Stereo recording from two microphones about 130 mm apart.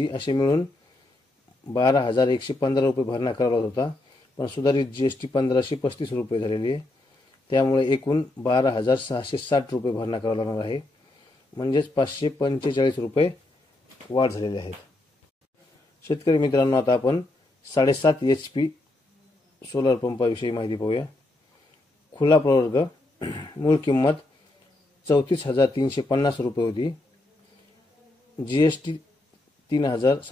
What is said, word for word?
असे मिळून बारा हजार एकशे पंधरा रुपये भरणा करावा होता, पण सुधारित जीएसटी पंधराशे पस्तीस रुपये झालेली आहे, त्यामुळे एकूण बारा हजार सहाशे साठ रुपये भरणा करावा लागणार आहे, म्हणजेच पाचशे पंचेचाळीस रुपये वाढ झालेले आहेत। शेतकरी मित्रांनो, आता आपण साडेसात एच पी सोलर पंपाविषयी माहिती पाहूया। खुला प्रवर्ग मूळ किंमत चौतीस हजार तीनशे पन्नास रुपये होती, जीएसटी तीन हजार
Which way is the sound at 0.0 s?
40° left (ahead or behind).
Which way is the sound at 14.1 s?
30° left (ahead or behind).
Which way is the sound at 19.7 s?
35° left (ahead or behind).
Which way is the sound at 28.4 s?
35° left (ahead or behind).